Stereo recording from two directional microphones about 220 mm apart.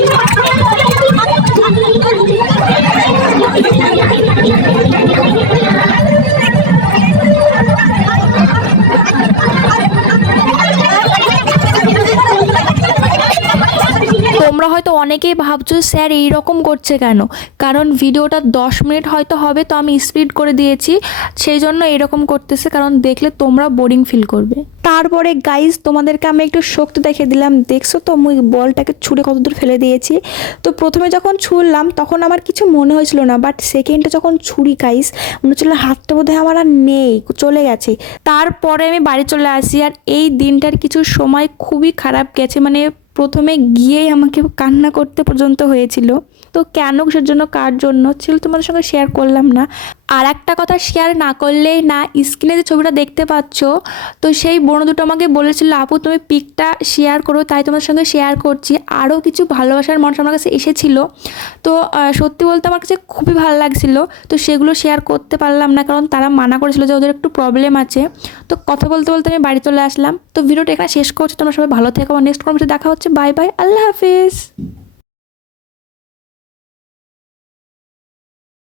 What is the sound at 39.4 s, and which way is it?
A woman's voice, 50° left (ahead or behind).